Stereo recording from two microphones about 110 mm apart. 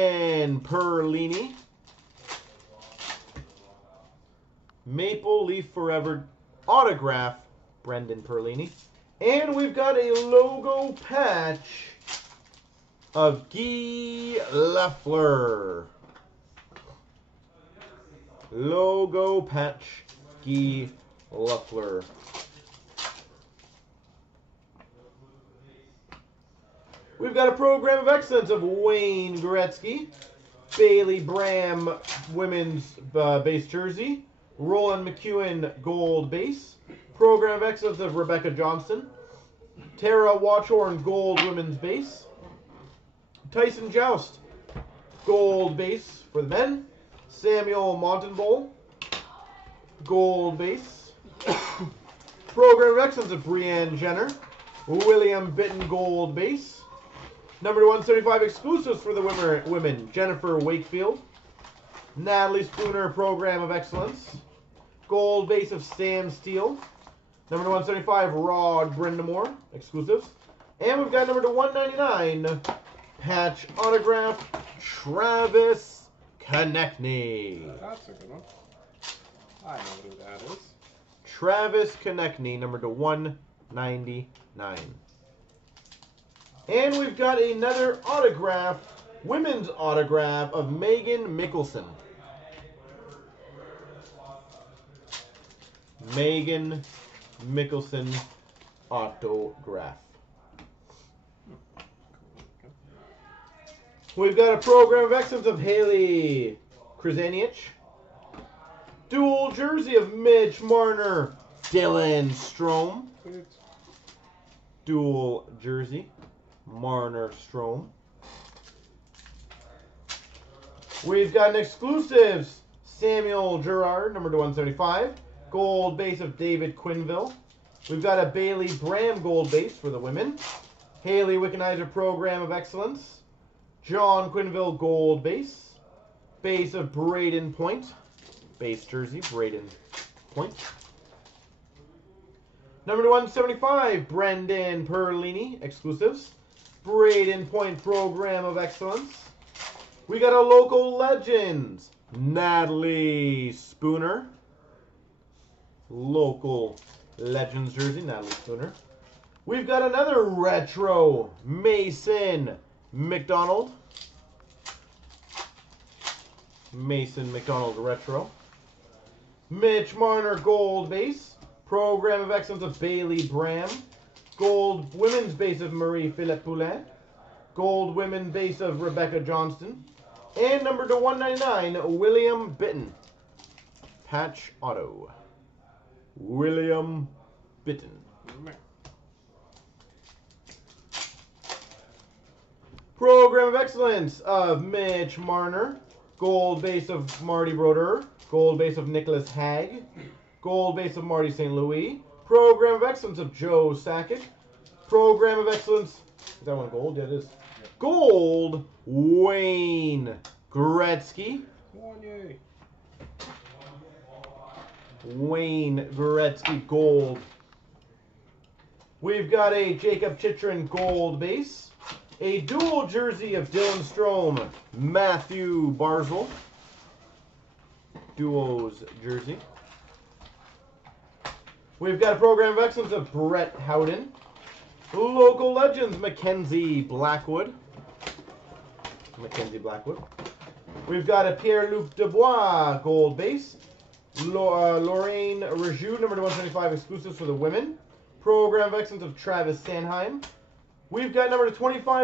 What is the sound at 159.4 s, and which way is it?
A man's voice, 25° right (ahead or behind).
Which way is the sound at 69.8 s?
25° right (ahead or behind).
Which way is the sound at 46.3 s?
35° right (ahead or behind).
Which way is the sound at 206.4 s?
25° right (ahead or behind).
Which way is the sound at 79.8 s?
10° right (ahead or behind).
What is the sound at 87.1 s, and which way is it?
A man's voice, 25° right (ahead or behind).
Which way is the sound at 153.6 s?
30° right (ahead or behind).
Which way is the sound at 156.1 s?
35° right (ahead or behind).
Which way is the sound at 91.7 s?
30° right (ahead or behind).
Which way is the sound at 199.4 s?
30° right (ahead or behind).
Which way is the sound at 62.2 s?
30° right (ahead or behind).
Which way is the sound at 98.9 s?
30° right (ahead or behind).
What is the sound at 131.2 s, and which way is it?
Speech, 25° right (ahead or behind).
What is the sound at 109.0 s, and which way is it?
Speech, 25° right (ahead or behind).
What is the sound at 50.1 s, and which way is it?
A man's voice, 25° right (ahead or behind).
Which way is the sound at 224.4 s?
25° right (ahead or behind).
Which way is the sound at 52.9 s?
40° right (ahead or behind).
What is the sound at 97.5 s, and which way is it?
Speech, 40° right (ahead or behind).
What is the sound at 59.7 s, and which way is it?
Speech, 40° right (ahead or behind).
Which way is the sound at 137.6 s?
30° right (ahead or behind).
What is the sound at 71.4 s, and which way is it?
Speech, 25° right (ahead or behind).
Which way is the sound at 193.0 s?
30° right (ahead or behind).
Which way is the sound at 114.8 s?
35° right (ahead or behind).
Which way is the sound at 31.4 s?
25° right (ahead or behind).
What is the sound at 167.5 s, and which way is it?
Speech, 15° right (ahead or behind).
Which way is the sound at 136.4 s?
30° right (ahead or behind).